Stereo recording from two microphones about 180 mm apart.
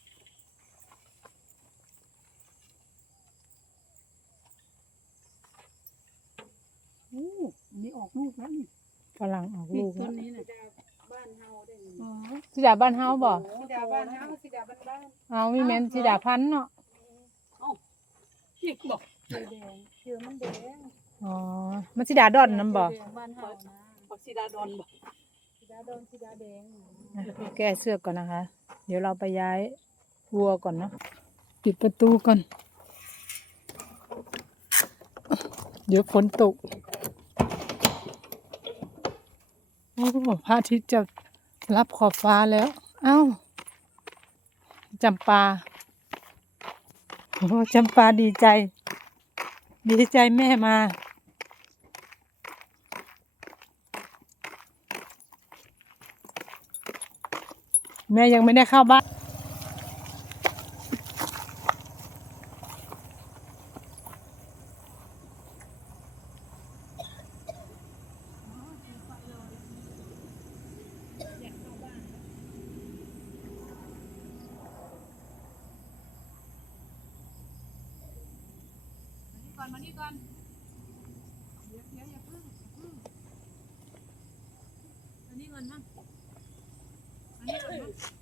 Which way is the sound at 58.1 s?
15° left (ahead or behind).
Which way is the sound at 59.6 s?
25° left (ahead or behind).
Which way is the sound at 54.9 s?
20° left (ahead or behind).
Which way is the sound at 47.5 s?
5° left (ahead or behind).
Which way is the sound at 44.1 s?
5° right (ahead or behind).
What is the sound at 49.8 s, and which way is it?
Speech, 10° left (ahead or behind).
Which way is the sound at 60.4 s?
20° right (ahead or behind).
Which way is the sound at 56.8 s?
15° left (ahead or behind).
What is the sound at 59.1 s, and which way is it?
Vehicle, 30° left (ahead or behind).